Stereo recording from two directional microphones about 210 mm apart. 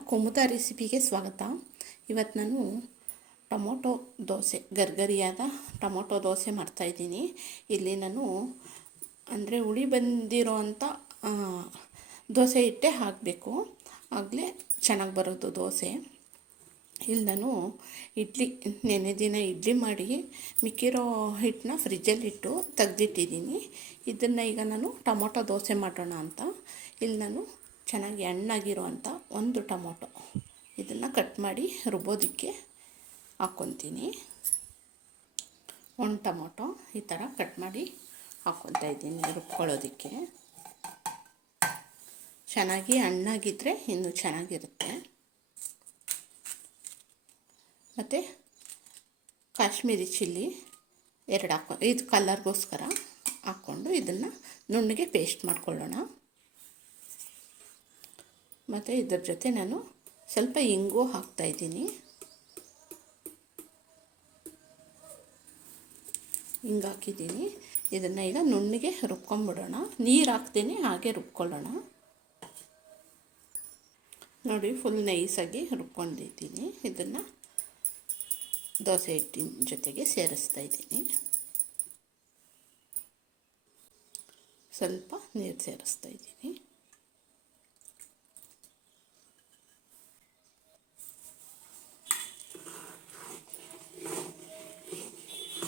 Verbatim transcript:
ಕುಮುದ ರೆಸಿಪಿಗೆ ಸ್ವಾಗತ. ಇವತ್ತು ನಾನು ಟೊಮೊಟೊ ದೋಸೆ, ಗರ್ಗರಿಯಾದ ಟೊಮೊಟೊ ದೋಸೆ ಮಾಡ್ತಾಯಿದ್ದೀನಿ. ಇಲ್ಲಿ ನಾನು ಅಂದರೆ ಹುಳಿ ಬಂದಿರೋ ಅಂಥ ದೋಸೆ ಹಿಟ್ಟೆ ಹಾಕಬೇಕು, ಆಗಲೇ ಚೆನ್ನಾಗಿ ಬರೋದು ದೋಸೆ. ಇಲ್ಲಿ ನಾನು ಇಡ್ಲಿ ನೆನೆ ದಿನ ಇಡ್ಲಿ ಮಾಡಿ ಮಿಕ್ಕಿರೋ ಹಿಟ್ಟನ್ನ ಫ್ರಿಜ್ಜಲ್ಲಿ ಇಟ್ಟು ತೆಗೆದಿಟ್ಟಿದ್ದೀನಿ. ಇದನ್ನು ಈಗ ನಾನು ಟೊಮೊಟೊ ದೋಸೆ ಮಾಡೋಣ ಅಂತ ಇಲ್ಲಿ ನಾನು ಚೆನ್ನಾಗಿ ಹಣ್ಣಾಗಿರೋ ಅಂಥ ಒಂದು ಟೊಮೊಟೊ ಇದನ್ನು ಕಟ್ ಮಾಡಿ ರುಬ್ಬೋದಕ್ಕೆ ಹಾಕ್ಕೊತೀನಿ. ಒಂದು ಟೊಮೊಟೊ ಈ ಥರ ಕಟ್ ಮಾಡಿ ಹಾಕ್ಕೊತಾ ಇದ್ದೀನಿ ರುಬ್ಕೊಳ್ಳೋದಕ್ಕೆ. ಚೆನ್ನಾಗಿ ಹಣ್ಣಾಗಿದ್ದರೆ ಇನ್ನೂ ಚೆನ್ನಾಗಿರುತ್ತೆ. ಮತ್ತು ಕಾಶ್ಮೀರಿ ಚಿಲ್ಲಿ ಎರಡು ಹಾಕೊ ಇದು ಕಲರ್ಗೋಸ್ಕರ ಹಾಕ್ಕೊಂಡು ಇದನ್ನು ನುಣ್ಣಗೆ ಪೇಸ್ಟ್ ಮಾಡ್ಕೊಳ್ಳೋಣ. ಮತ್ತು ಇದ್ರ ಜೊತೆ ನಾನು ಸ್ವಲ್ಪ ಇಂಗು ಹಾಕ್ತಾಯಿದ್ದೀನಿ. ಹಿಂಗೆ ಹಾಕಿದ್ದೀನಿ. ಇದನ್ನು ಈಗ ನುಣ್ಣಗೆ ರುಬ್ಕೊಂಬಿಡೋಣ. ನೀರು ಹಾಕ್ತೀನಿ, ಹಾಗೆ ರುಬ್ಕೊಳ್ಳೋಣ. ನೋಡಿ, ಫುಲ್ ನೈಸಾಗಿ ರುಬ್ಕೊಂಡಿದ್ದೀನಿ. ಇದನ್ನು ದೋಸೆ ಹಿಟ್ಟಿನ ಜೊತೆಗೆ ಸೇರಿಸ್ತಾ ಇದ್ದೀನಿ. ಸ್ವಲ್ಪ ನೀರು ಸೇರಿಸ್ತಾ ಇದ್ದೀನಿ.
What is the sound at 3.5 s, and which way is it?
A woman's voice, 35° right (ahead or behind).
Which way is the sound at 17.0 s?
35° right (ahead or behind).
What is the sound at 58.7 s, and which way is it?
Speech, 35° right (ahead or behind).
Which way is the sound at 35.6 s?
35° right (ahead or behind).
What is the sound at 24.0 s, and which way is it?
A woman's voice, 35° right (ahead or behind).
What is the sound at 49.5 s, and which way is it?
Speech, 35° right (ahead or behind).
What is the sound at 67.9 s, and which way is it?
A woman's voice, 35° right (ahead or behind).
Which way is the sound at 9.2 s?
35° right (ahead or behind).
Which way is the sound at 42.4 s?
45° right (ahead or behind).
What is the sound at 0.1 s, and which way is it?
A woman's voice, 35° right (ahead or behind).